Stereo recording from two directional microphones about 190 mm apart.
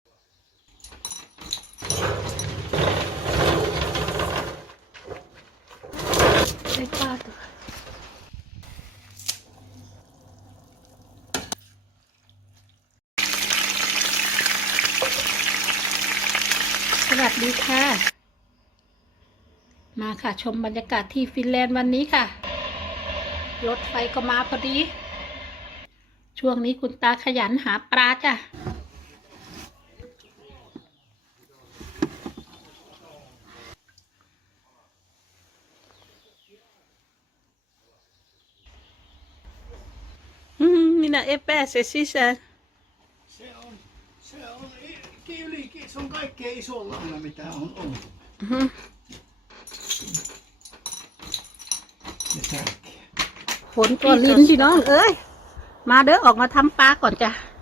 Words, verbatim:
pato.สวัสดีค่ะมาค่ะชมบรรยากาศที่ฟินแลนด์วันนี้ค่ะรถไฟก็มาพอดีช่วงนี้คุณตาขยันหาปลาจ้ะMinä ei pääse sisään. Se on, se on yli, se on kaikkein iso lahna mitä on ollut. Mm-hmm. Ja tärkeä. ฝนตัวลิ้นพี่น้องเอ้ยมาเด้อออกมาทำปลาก่อนจ้ะ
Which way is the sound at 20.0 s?
Centre (ahead or behind).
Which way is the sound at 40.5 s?
10° right (ahead or behind).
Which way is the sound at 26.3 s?
Centre (ahead or behind).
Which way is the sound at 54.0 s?
20° left (ahead or behind).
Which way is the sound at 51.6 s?
20° right (ahead or behind).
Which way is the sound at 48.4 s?
5° right (ahead or behind).